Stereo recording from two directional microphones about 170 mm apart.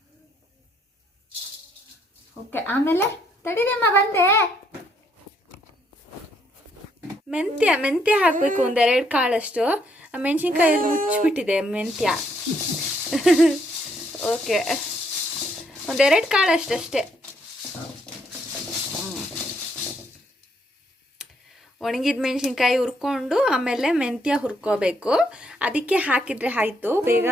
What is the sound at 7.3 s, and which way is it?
Speech, 5° right (ahead or behind).